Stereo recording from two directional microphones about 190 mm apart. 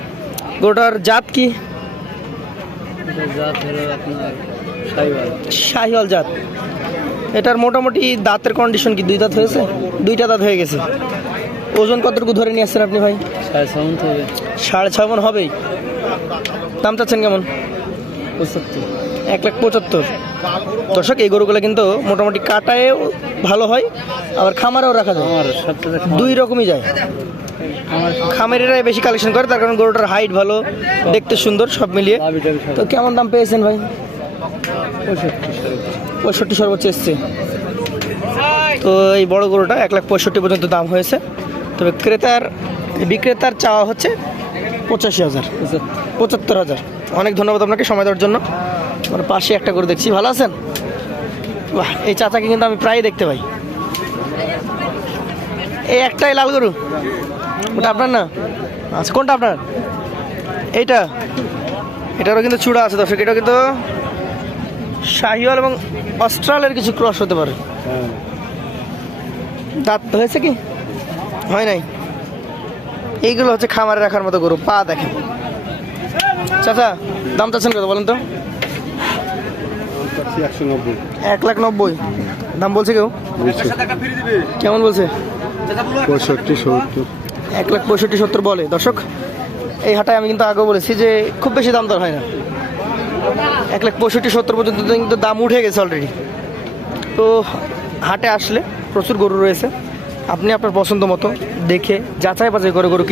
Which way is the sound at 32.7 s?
15° left (ahead or behind).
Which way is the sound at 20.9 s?
5° left (ahead or behind).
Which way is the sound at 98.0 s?
Centre (ahead or behind).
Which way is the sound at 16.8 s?
5° left (ahead or behind).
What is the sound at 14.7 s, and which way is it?
Speech, 5° left (ahead or behind).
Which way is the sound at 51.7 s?
Centre (ahead or behind).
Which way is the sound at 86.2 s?
25° left (ahead or behind).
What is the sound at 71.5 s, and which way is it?
Speech, centre (ahead or behind).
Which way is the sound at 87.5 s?
10° right (ahead or behind).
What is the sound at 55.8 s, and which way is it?
Speech, 5° right (ahead or behind).